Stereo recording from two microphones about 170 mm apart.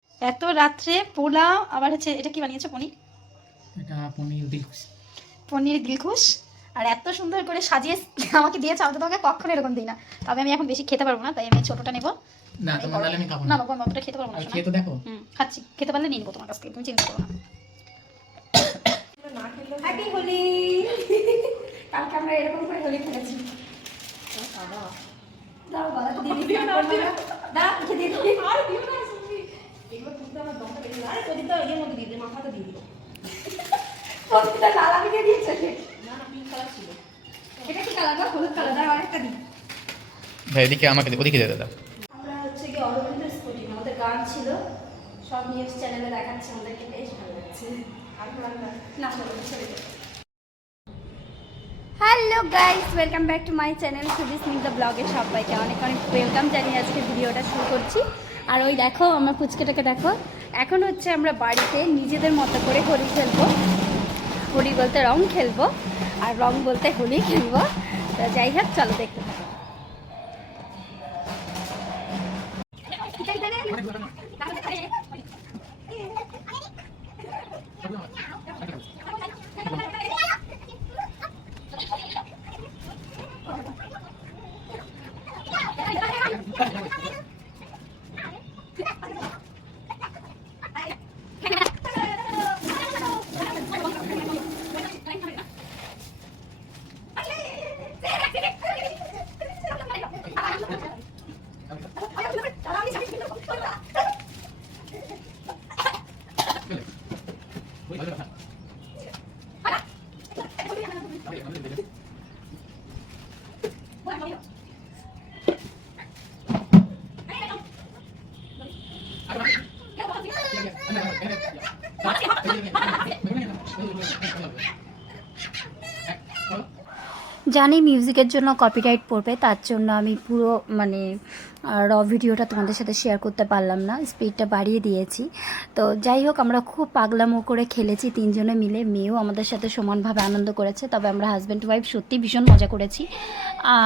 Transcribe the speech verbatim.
এত রাত্রে পোলাও আবার হচ্ছে এটা কি বানিয়েছো পনির? এটা পনির দিলখুশ। পনির দিলখুশ আর এত সুন্দর করে সাজিয়ে আমাকে দিয়েছে, আমি তো তোমাকে কখনো এরকম দিই না। তবে আমি এখন বেশি খেতে পারবো না, তাই আমি ছোটটা নেবো। না তোমার নালে আমি খাবো না। না বাবা আমি অতটা খেতে পারবো না। খেয়ে তো দেখো। হুম খাচ্ছি, খেতে পারলে নিয়ে নেবো তোমার কাছ থেকে, তুমি চিন্তা করো না। হ্যাপি হোলি। কালকে আমরা এরকম করে হোলি খেলেছি। বাবা দাও বাবা দিদি দিও না দাও খেয়ে দিয়ে দিই। আর দিও না শুনি এগুলো তুই আমার দমটা বেরিয়ে গেল। আরে কদিন তো এর মধ্যে দিয়ে দে, মাথাতে দিয়ে দিও। কদিনটা লাল আমি দিয়ে দিয়েছে। না না পিঙ্ক কালার ছিল। এটা কি কালার? হলুদ কালার। দাও আরেকটা দিই। ভাই এদিকে আমাকে ওদিকে দে দাদা। আমরা হচ্ছে কি অরবিন্দ স্কুটি আমাদের গান ছিল, সব নিউজ চ্যানেলে দেখাচ্ছে, আমাদেরকে বেশ ভালো লাগছে। আর ভালো না চলো ছেড়ে দে। Hello guys, welcome back to my channel সুবি স্নিগ্ধা ব্লগে সবাইকে অনেক অনেক ওয়েলকাম জানিয়ে আজকে ভিডিওটা শুরু করছি। আর ওই দেখো আমার পুচকেটাকে দেখো, এখন হচ্ছে আমরা বাড়িতে নিজেদের মতো করে হোলি খেলবো। হোলি বলতে রং খেলবো, আর রং বলতে হোলি খেলবো। তো যাই হোক চলো দেখতে থাকো। জানি মিউজিকের জন্য কপিরাইট পড়বে, তার জন্য আমি পুরো মানে র ভিডিওটা তোমাদের সাথে শেয়ার করতে পারলাম না, স্পিডটা বাড়িয়ে দিয়েছি। তো যাই হোক আমরা খুব পাগলামো করে খেলেছি তিনজনে মিলে, মেয়েও আমাদের সাথে সমানভাবে আনন্দ করেছে। তবে আমরা হাজব্যান্ড ওয়াইফ সত্যি ভীষণ মজা করেছি।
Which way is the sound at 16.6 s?
10° left (ahead or behind).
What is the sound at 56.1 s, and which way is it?
A child's voice, 5° left (ahead or behind).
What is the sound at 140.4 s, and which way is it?
A woman's voice, 25° right (ahead or behind).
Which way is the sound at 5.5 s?
5° right (ahead or behind).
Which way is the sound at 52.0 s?
Centre (ahead or behind).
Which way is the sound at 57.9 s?
20° left (ahead or behind).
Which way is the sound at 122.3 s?
20° left (ahead or behind).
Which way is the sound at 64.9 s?
5° left (ahead or behind).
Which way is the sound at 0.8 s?
5° left (ahead or behind).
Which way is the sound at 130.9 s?
Centre (ahead or behind).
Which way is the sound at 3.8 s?
65° left (ahead or behind).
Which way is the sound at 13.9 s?
Centre (ahead or behind).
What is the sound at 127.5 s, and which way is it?
A woman's voice, 20° right (ahead or behind).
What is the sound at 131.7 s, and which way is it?
A woman's voice, 20° right (ahead or behind).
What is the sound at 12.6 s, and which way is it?
A man's voice, 60° left (ahead or behind).